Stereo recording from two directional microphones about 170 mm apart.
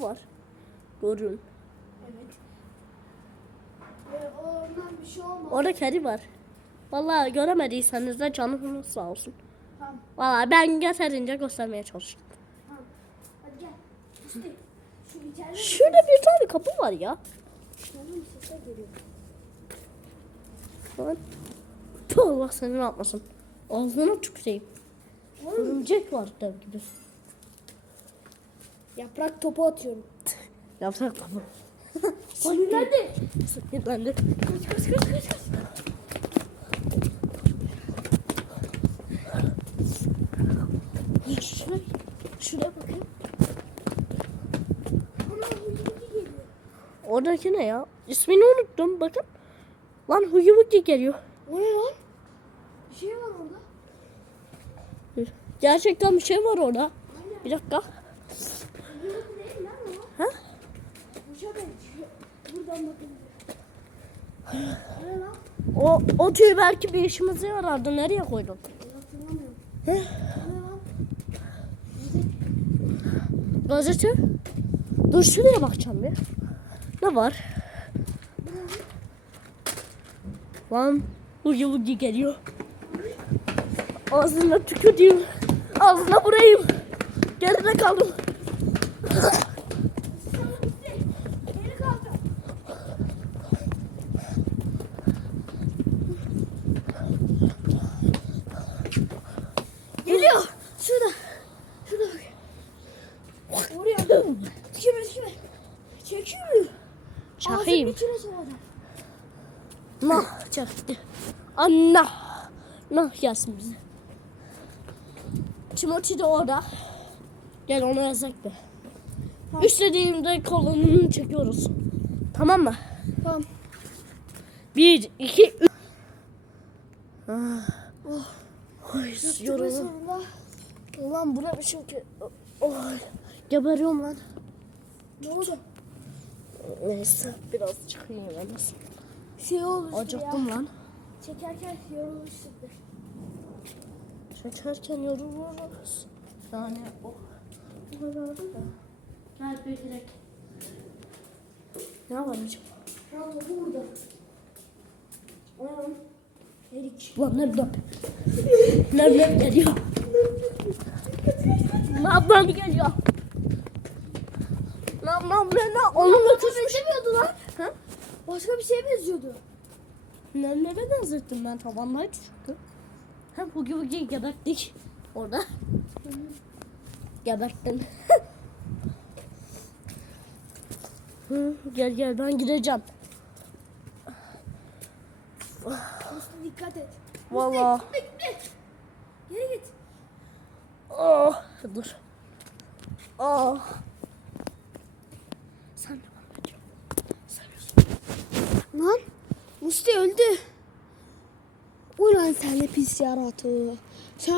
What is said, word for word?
var. Görün. Evet. Ve ondan bir şey olmaz. Orada kedi var. Vallahi göremediyseniz de canınız sağ olsun. Tamam. Vallahi ben getirince göstermeye çalıştım. Tamam. Hadi gel. İşte şu içeride. Şurada bir tane kapı var ya. Canım sesler geliyor. Lan. Allah seni ne yapmasın. Ağzına tüküreyim. Örümcek var dev gibi. Yaprak topu atıyorum. Yaprak topu. Sinirlendi. Sinirlendi. Kaç kaç kaç kaç kaç. Şuraya, şuraya bakayım. Oradaki ne ya? İsmini unuttum bakın. Lan Hugi Hugi geliyor. O ne lan? Bir şey var orada. Gerçekten bir şey var orada. Aynen. Bir dakika. Hugi Hugi değil lan o. Ha? Kuşa benziyor. Buradan bakın. Ne lan? O, o tüy belki bir işimize yarardı. Nereye koydun? Hatırlamıyorum. He? Ne lan? Gazete. Dur şuraya bakacağım bir. Ne var? Lan Hugi Hugi geliyor. Ağzına tükürdüğüm. Ağzına vurayım. Geride kaldım. Geri kaldım. Geliyor. Şurada. Şurada bak. Oraya. Tükürme tükürme. Çekiyor. Çakayım. Ağzının içine soğudu. Nah çaktı. Anna. Nah gelsin bize. Timothy de orada. Gel ona yazak be. Tamam. Üstlediğimde kolunu çekiyoruz. Tamam mı? Tamam. Bir, iki, üç. Ah. Oh. Ay, yoruldum. Ulan bu ne biçim ki? Oh. Geberiyorum lan. Ne oldu? Neyse biraz çıkayım yalnız. Şey oluştu ya. Acıktım lan. Çekerken yorulmuşsun. Çekerken yoruluruz. Yani o. Bu kadar da. Gel bir direkt. Ne var acaba? Lan bu burada. Ayağım. Erik. Lan nerede? Nerede geliyor? Ablam geliyor. Lan lan ne? Onunla küsmüşemiyordu lan. Ha? Başka bir şeye benziyordu. Nereye benzettim ben? Tavanlar çıktı. Hem Hugi Hugi geberttik orada. Geberttin. Hı, gel gel ben gideceğim. Musti dikkat et. Vallahi. Gitme gitme. Geri git. Oh dur. Oh. Sen de bana bakıyor. Sen lan. Musti öldü. Ulan sen de pis yaratığı.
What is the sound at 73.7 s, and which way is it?
Speech, centre (ahead or behind).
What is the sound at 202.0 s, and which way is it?
A woman's voice, 10° left (ahead or behind).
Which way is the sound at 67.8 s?
35° left (ahead or behind).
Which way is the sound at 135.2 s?
50° right (ahead or behind).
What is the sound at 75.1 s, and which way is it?
Speech, 20° left (ahead or behind).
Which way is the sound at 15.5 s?
Centre (ahead or behind).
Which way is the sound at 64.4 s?
30° left (ahead or behind).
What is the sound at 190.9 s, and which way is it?
Speech, 30° right (ahead or behind).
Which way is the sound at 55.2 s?
40° left (ahead or behind).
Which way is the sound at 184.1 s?
25° left (ahead or behind).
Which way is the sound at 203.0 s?
65° left (ahead or behind).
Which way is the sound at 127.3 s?
20° right (ahead or behind).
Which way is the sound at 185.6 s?
15° left (ahead or behind).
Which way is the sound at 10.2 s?
5° right (ahead or behind).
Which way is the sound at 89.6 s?
10° left (ahead or behind).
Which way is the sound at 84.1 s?
20° left (ahead or behind).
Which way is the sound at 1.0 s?
15° right (ahead or behind).